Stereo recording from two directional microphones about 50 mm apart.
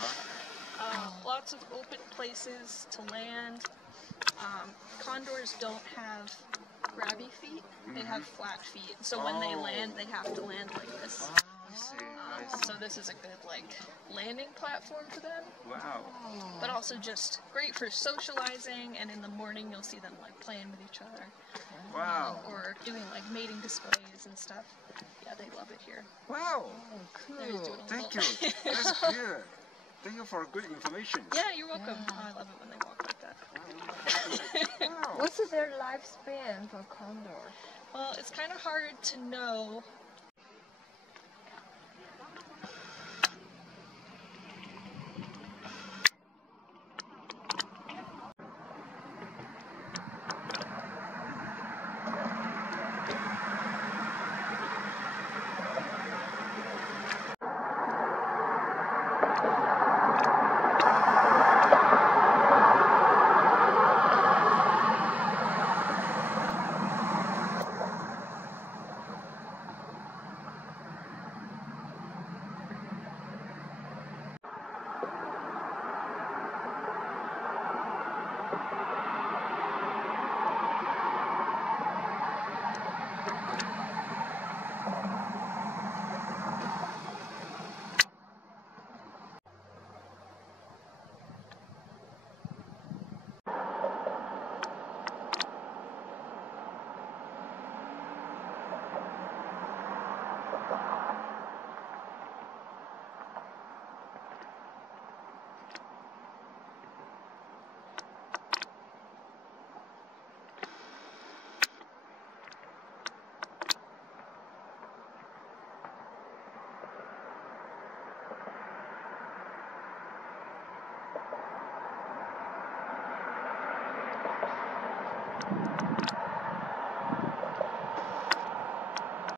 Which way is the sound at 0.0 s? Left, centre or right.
Centre.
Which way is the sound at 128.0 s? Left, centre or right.
Right.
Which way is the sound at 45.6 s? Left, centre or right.
Centre.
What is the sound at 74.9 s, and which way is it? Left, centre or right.
Vehicle, centre.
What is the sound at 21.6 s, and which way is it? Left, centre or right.
Speech, left.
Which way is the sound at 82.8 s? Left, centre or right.
Right.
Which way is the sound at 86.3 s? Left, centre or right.
Right.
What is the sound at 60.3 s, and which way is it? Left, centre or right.
Vehicle, centre.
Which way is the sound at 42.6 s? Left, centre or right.
Centre.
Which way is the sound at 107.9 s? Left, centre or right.
Centre.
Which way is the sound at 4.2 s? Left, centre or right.
Centre.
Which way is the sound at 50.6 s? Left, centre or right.
Right.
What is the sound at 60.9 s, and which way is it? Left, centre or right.
Vehicle, centre.